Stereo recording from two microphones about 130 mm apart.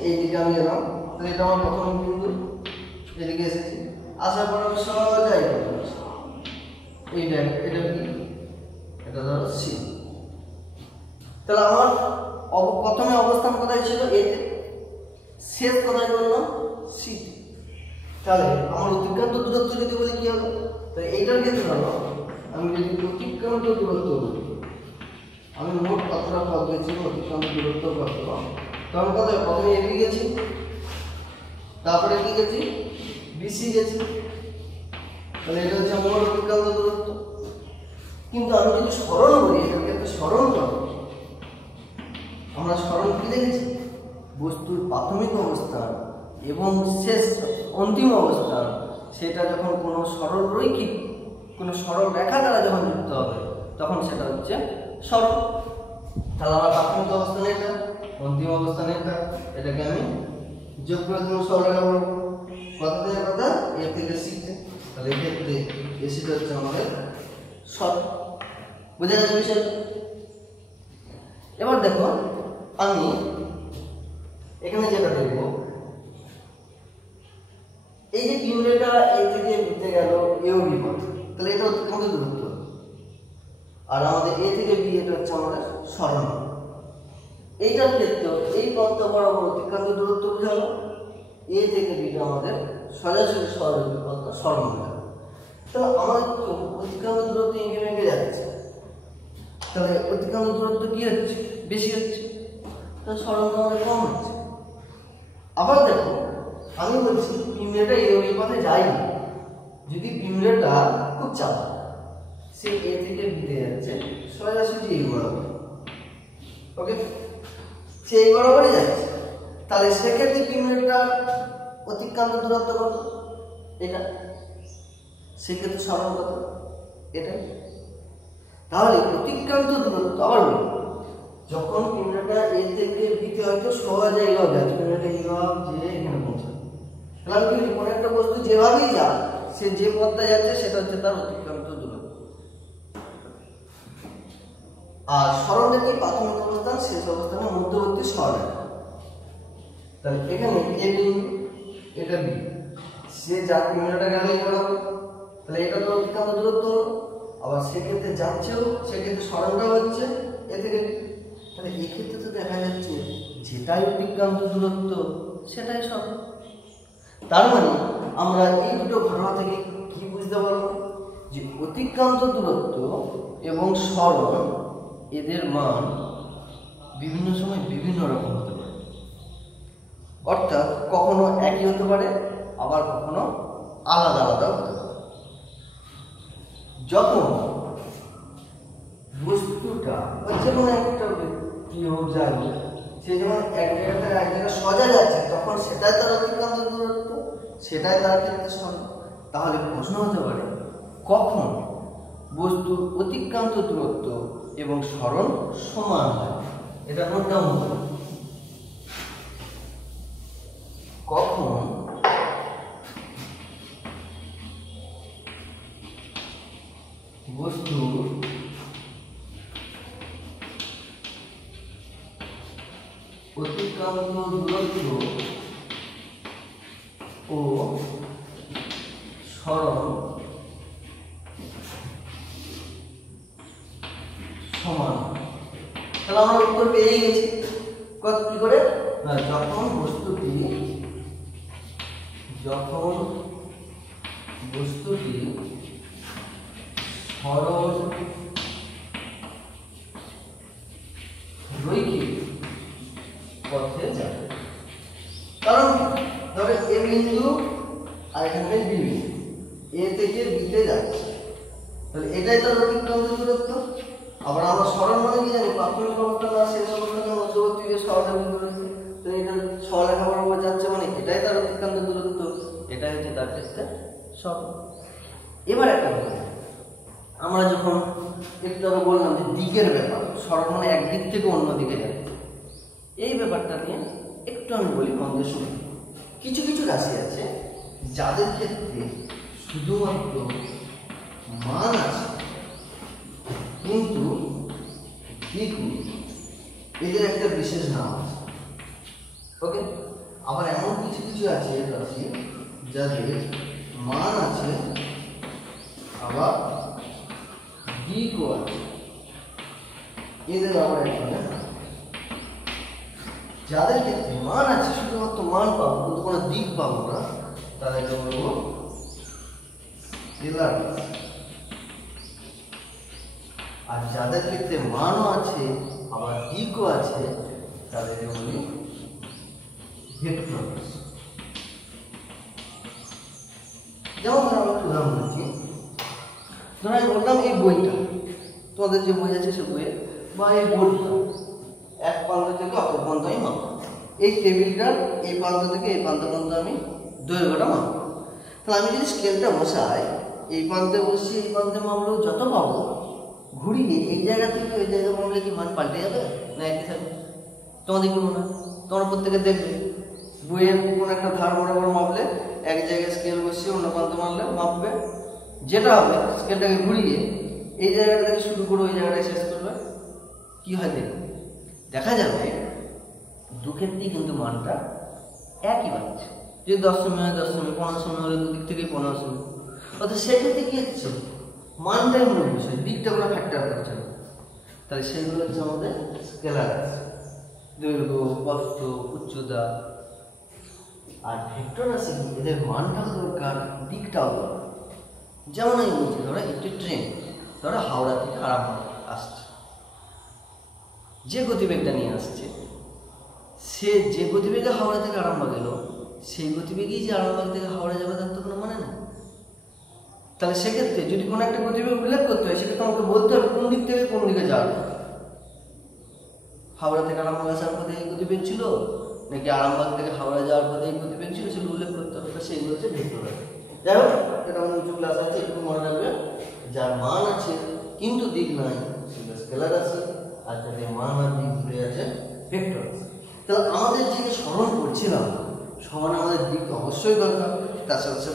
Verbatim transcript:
এইদিকে আমি এলাম, তাহলে এটা আমার প্রথম বিন্দু, এদিকে এসেছি, আসার পর আমি সোজা এটা এইটা এটা কি এটা ধরো সি। তাহলে আমার প্রথমে অবস্থান কোথায় ছিল এতে, শেষ কোথায় করলাম সি। তাহলে আমার অতিক্রান্ত দূরত্ব যদি বলি কি হবে, তো এইটার ক্ষেত্রে ধরো আমি যদি অতিক্রান্ত দূরত্ব বলি, আমি মোট কতটা পথ গেছি, অতিক্রান্ত দূরত্ব কত, তো আমি কত প্রথমে এদিকে গেছি, তারপরে কি গেছি বিসি গেছি, তাহলে এটা হচ্ছে মোট অতিক্রান্ত দূরত্ব। কিন্তু আমি যদি স্মরণ করি এটার ক্ষেত্রে স্মরণ করো, আমরা স্মরণ কি দেখেছি, বস্তুর প্রাথমিক অবস্থান এবং শেষ অন্তিম অবস্থান সেটা যখন কোনো সরল রৈখিক কোনো সরল রেখা দ্বারা যখন যুক্ত হবে তখন সেটা হচ্ছে সরল। তাহলে আমার প্রাথমিক অবস্থানে এটা, অন্তিম অবস্থানে এটা, এটাকে আমি যোগ করে দেবো সরল রেখা বলবো কথা থেকে কথা এ থেকে সিতে। তাহলে এক্ষেত্রে এসিটা হচ্ছে আমাদের সরল। বুঝে যাচ্ছে বিষয়? এবার দেখো আমি এখানে যেটা দেখব, এই যে বিন্দুটা এই থেকে বিতে গেল এও বি পথ, তাহলে এটা অতিক্রান্ত দূরত্ব, আর আমাদের এ থেকে বি এটা হচ্ছে আমাদের সরণ। এইটার ক্ষেত্রেও এই পথটা বরাবর অতিক্রান্ত দূরত্ব বোঝালো, এ থেকে বিটা আমাদের সরাসরি সরল পথটা সরণ হয়ে গেল। তাহলে আমাদের অতিক্রান্ত দূরত্ব এঁকে মেঁকে যাচ্ছে, তাহলে অতিক্রান্ত দূরত্ব কি হচ্ছে বেশি হচ্ছে, তাহলে সরণটা আমাদের কম হচ্ছে। আবার দেখো আমি বলছি বিমরেটা এই ওই পথে যায়নি, যদি বিমরেটা খুব চাপা সে এ থেকে বিতে যাচ্ছে সোজাসুজি এই বরাবর, ওকে সে এই বরাবরই যাচ্ছে, তাহলে সেক্ষেত্রে বিমরেটা অতিক্রান্ত দূরত্ব কত এটা, সেক্ষেত্রে সরণ কত এটা। তাহলে অতিক্রান্ত দূরত্ব আবার বলি, যখন বিমরেটা এ থেকে বিতে হয়তো সোজা এইভাবে যাচ্ছে, বিমরেটা এইভাবে যে এখানে পৌঁছায়, তাহলে আমি কোনো একটা বস্তু যেভাবেই যাক সে যে পথটা যাচ্ছে সেটা হচ্ছে তার অতিক্রান্ত দূরত্ব। আর সরণের কি প্রাথমিক অবস্থান শেষ অবস্থানের মধ্যবর্তী সরণ, তাহলে এখানে এ বিন্দু এটা বি, সে যার বিমরেটা গেল এই বরাবর, তাহলে এটা তো অতিক্রান্ত দূরত্ব হলো। আবার সেক্ষেত্রে যাচ্ছেও সেক্ষেত্রে সরণটাও হচ্ছে এ থেকে, তাহলে এই ক্ষেত্রে তো দেখা যাচ্ছে যেটাই অতিক্রান্ত দূরত্ব সেটাই সরণ। তার মানে আমরা এই দুটো ঘটনা থেকে কি বুঝতে পারবো, যে অতিক্রান্ত দূরত্ব এবং সরণ এদের মান বিভিন্ন সময় বিভিন্ন রকম হতে পারে, অর্থাৎ কখনো একই হতে পারে আবার কখনো আলাদা আলাদা হতে পারে। যখন বস্তুটা হচ্ছে কোনো একটা ব্যক্তি হোক যাই হোক, সে যখন এক জায়গা থেকে এক জায়গায় সোজা যাচ্ছে তখন সেটাই তার অতিক্রান্ত দূরত্ব, সেটাই তার ক্ষেত্রে সরণ। তাহলে প্রশ্ন হতে পারে কখন বস্তুর অতিক্রান্ত দূরত্ব এবং সরণ সমান হয়, এটা নোট ডাউন করো। কখন বস্তুর অতিক্রান্ত দূরত্ব ও সরণ সমান। তাহলে আমরা উত্তর পেয়ে গেছি কত কি করে, না যখন বস্তুটি যখন বস্তুটি সরল রৈখিক পথে যাবে। কারণ ধরে এ বিন্দু আর এখানে বি বিন্দু, এ থেকে বিতে যাচ্ছে, তাহলে এটাই তো অতিক্রান্ত দূরত্ব। আবার আমরা সরল মানে কি জানি, প্রাথমিক অবস্থান আর শেষ অবস্থানের মধ্যবর্তী যে সরল বিন্দু রয়েছে, তো এটা সরলরেখা বরাবর যাচ্ছে মানে এটাই তার অতিক্রান্ত দূরত্ব, এটাই হচ্ছে তার ক্ষেত্রে সরল। এবার একটা কথা, আমরা যখন একটু আগে বললাম যে দিকের ব্যাপার, সরল মানে একদিক থেকে অন্য দিকে যাচ্ছে, এই ব্যাপারটা নিয়ে একটু আমি বলি মন্দের শুনে। কিছু কিছু রাশি আছে যাদের ক্ষেত্রে শুধুমাত্র মান আছে কিন্তু দিক নেই, এদের একটা বিশেষ নাম আছে। ওকে, আবার এমন কিছু কিছু আছে রাশি যাদের মান আছে আবার দিকও আছে, এদের আবার একটা নাম। যাদের ক্ষেত্রে মান আছে শুধুমাত্র মান পাবো কিন্তু কোনো দিক পাবো না, তাদেরকে বলবো স্কেলার রাশি। আর যাদের ক্ষেত্রে মানও আছে আবার দিকও আছে তাদেরকে বলি ভেক্টর রাশি। যেমন আমরা একটু উদাহরণ দিচ্ছি, ধরো আমি বললাম এই বইটা, তোমাদের যে বই আছে সে বইয়ে বা এই বোর্ডটা এক প্রান্ত থেকে অপর প্রান্ত আমি মাপব, এই টেবিলটার এই প্রান্ত থেকে এই প্রান্ত পর্যন্ত আমি দৈর্ঘ্যটা মাপব। তাহলে আমি যদি স্কেলটা বসাই, এই প্রান্তে বসিয়ে এই প্রান্তে মাপলেও যত পাবো, ঘুরিয়ে এই জায়গা থেকে ওই জায়গায় মাপলে কি মান পাল্টে যাবে না একই থাকবে? তোমাদের কি মনে হয়? তোমরা প্রত্যেকে দেখবে বইয়ের কোনো একটা ধার বরাবর মাপলে এক জায়গায় স্কেল বসিয়ে অন্য প্রান্ত মারলে মাপবে, যেটা হবে স্কেলটাকে ঘুরিয়ে এই জায়গাটা থেকে শুরু করে ওই জায়গাটায় শেষ করবে, কি হয় দেখবে দেখা যাবে দু ক্ষেত্রেই কিন্তু মানটা একই পাচ্ছে। যদি দশ সেমি হয় দশ সেমি, পনেরো সেমি হলে দুদিক থেকেই পনেরো সেমি, অর্থাৎ সেক্ষেত্রে কি হচ্ছে মানটাই মূল বিষয়, দিকটা কোনো ফ্যাক্টর করছে না। তাহলে সেগুলো হচ্ছে আমাদের স্কেলার রাশি, দৈর্ঘ্য, প্রস্থ, উচ্চতা। আর ভেক্টর রাশি এদের মানটাও দরকার, দিকটাও দরকার। যেমন আমি বলছি ধরো একটি ট্রেন ধরো হাওড়া থেকে আরামবাগ আসছে, যে গতিবেগটা নিয়ে আসছে, সে যে গতিবেগে হাওড়া থেকে আরামবাগ এলো সেই গতিবেগেই যে আরামবাগ থেকে হাওড়া যাবে তার তো কোনো মানে না। তাহলে সেক্ষেত্রে যদি কোনো একটা গতিবেগ উল্লেখ করতে হয় সেক্ষেত্রে আমাকে বলতে হবে কোন দিক থেকে কোন দিকে যাওয়ার কথা। হাওড়া থেকে আরামবাগ আসার পথে এই গতিবেগ ছিল নাকি আরামবাগ থেকে হাওড়া যাওয়ার পথে এই গতিবেগ ছিল, সেগুলো উল্লেখ করতে হবে। সেইগুলো হচ্ছে ভেক্টর রাশি। যাই হোক, এটা আমাদের উঁচু ক্লাস আছে, একটু মনে রাখবে যার মান আছে কিন্তু দিক নাই সেটা স্কেলার রাশি, আর যাদের মান আর দিক ঘুরে আছে ভেক্টর রাশি। তাহলে আমাদের যে স্মরণ করছিলাম সমান আমাদের দিক অবশ্যই দরকার, তার সাথে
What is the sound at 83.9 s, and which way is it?
A man's voice, 15° left (ahead or behind).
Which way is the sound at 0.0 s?
Centre (ahead or behind).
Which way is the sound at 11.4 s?
15° left (ahead or behind).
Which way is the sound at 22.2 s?
5° left (ahead or behind).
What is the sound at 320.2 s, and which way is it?
A man's voice, 15° left (ahead or behind).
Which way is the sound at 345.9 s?
5° left (ahead or behind).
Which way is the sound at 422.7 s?
10° left (ahead or behind).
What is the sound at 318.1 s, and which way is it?
Speech, centre (ahead or behind).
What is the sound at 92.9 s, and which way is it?
A woman's voice, 15° left (ahead or behind).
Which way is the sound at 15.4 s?
10° left (ahead or behind).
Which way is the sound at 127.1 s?
20° left (ahead or behind).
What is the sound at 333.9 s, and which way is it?
A man's voice, 10° left (ahead or behind).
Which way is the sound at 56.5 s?
Centre (ahead or behind).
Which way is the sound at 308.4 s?
5° right (ahead or behind).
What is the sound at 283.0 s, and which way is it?
A man's voice, 15° left (ahead or behind).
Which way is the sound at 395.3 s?
Centre (ahead or behind).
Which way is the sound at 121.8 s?
20° left (ahead or behind).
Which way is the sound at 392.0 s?
15° left (ahead or behind).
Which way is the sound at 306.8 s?
Centre (ahead or behind).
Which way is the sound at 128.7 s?
15° left (ahead or behind).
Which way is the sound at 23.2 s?
Centre (ahead or behind).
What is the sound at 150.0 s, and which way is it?
A man's voice, 15° left (ahead or behind).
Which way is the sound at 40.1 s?
Centre (ahead or behind).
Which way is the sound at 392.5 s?
15° left (ahead or behind).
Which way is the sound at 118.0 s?
20° left (ahead or behind).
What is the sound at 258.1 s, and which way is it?
A man's voice, centre (ahead or behind).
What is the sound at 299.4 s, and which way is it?
A man's voice, 10° left (ahead or behind).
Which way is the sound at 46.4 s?
15° left (ahead or behind).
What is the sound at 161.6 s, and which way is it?
A woman's voice, 15° left (ahead or behind).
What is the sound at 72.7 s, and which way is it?
A man's voice, 5° right (ahead or behind).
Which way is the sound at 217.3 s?
15° left (ahead or behind).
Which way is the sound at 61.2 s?
5° left (ahead or behind).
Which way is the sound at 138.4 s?
20° left (ahead or behind).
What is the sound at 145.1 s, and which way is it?
Speech, 20° left (ahead or behind).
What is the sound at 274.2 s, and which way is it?
A man's voice, 10° left (ahead or behind).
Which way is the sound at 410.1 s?
5° left (ahead or behind).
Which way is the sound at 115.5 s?
Centre (ahead or behind).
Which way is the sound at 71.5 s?
10° left (ahead or behind).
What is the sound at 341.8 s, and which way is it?
A man's voice, centre (ahead or behind).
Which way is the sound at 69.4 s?
5° left (ahead or behind).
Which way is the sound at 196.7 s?
20° left (ahead or behind).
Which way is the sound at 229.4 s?
5° left (ahead or behind).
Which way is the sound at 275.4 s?
10° left (ahead or behind).